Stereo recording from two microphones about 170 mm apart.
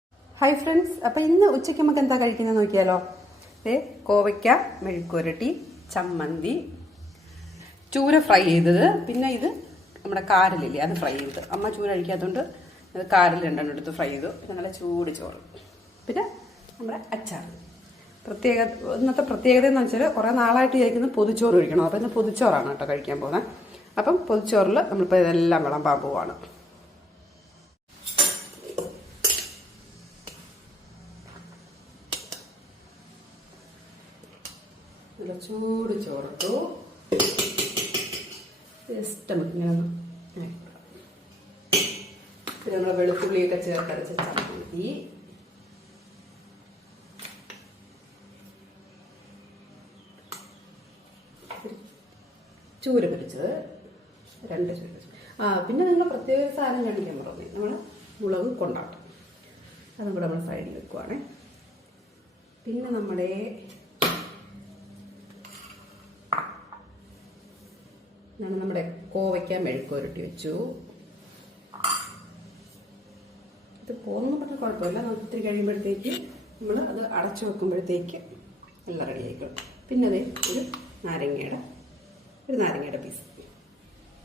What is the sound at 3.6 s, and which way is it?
Speech, centre (ahead or behind).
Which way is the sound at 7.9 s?
Centre (ahead or behind).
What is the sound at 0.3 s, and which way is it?
A woman's voice, 20° right (ahead or behind).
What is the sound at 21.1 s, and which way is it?
Speech, centre (ahead or behind).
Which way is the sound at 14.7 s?
20° left (ahead or behind).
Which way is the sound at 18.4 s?
Centre (ahead or behind).